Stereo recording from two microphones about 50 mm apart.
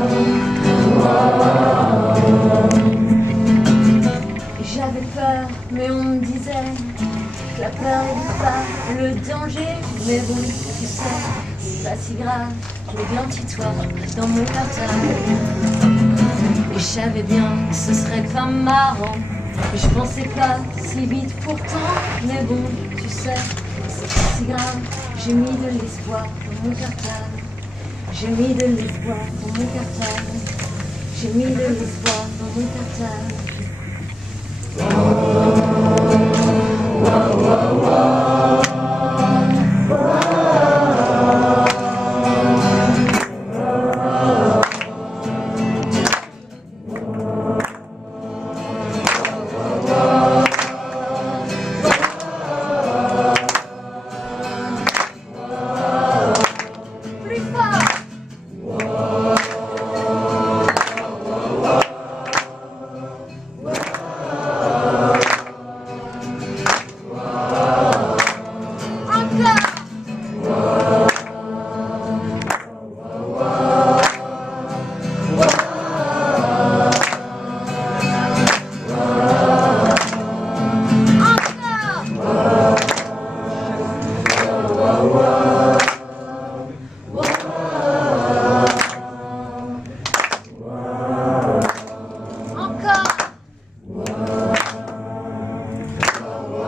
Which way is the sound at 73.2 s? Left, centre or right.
Centre.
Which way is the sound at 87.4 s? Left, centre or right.
Centre.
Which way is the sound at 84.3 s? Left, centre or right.
Centre.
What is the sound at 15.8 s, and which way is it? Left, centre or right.
Music, centre.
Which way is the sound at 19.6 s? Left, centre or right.
Centre.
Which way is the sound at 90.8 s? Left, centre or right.
Centre.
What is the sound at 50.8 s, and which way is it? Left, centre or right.
Music, centre.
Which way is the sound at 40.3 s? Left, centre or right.
Centre.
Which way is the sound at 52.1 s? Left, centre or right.
Centre.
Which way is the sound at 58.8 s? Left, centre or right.
Centre.